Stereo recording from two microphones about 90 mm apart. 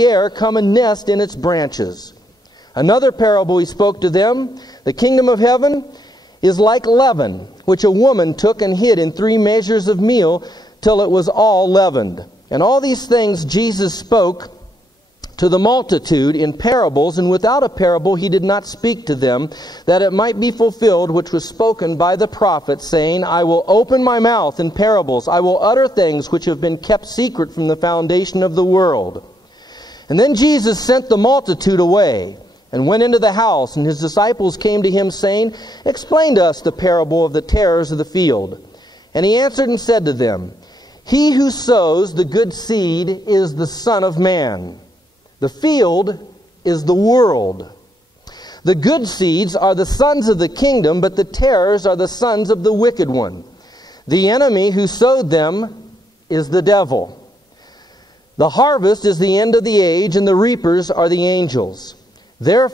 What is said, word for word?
air come and nest in its branches. Another parable he spoke to them, the kingdom of heaven is like leaven, which a woman took and hid in three measures of meal till it was all leavened. And all these things Jesus spoke to the multitude in parables, and without a parable he did not speak to them, that it might be fulfilled which was spoken by the prophet, saying, I will open my mouth in parables, I will utter things which have been kept secret from the foundation of the world. And then Jesus sent the multitude away, and went into the house, and his disciples came to him, saying, Explain to us the parable of the tares of the field. And he answered and said to them, He who sows the good seed is the Son of Man. The field is the world. The good seeds are the sons of the kingdom, but the tares are the sons of the wicked one. The enemy who sowed them is the devil. The harvest is the end of the age, and the reapers are the angels. Therefore,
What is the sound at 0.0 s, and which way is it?
A man's voice, 50° left (ahead or behind).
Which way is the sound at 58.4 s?
50° left (ahead or behind).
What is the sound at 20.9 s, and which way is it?
A man's voice, 45° left (ahead or behind).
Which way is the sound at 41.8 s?
50° left (ahead or behind).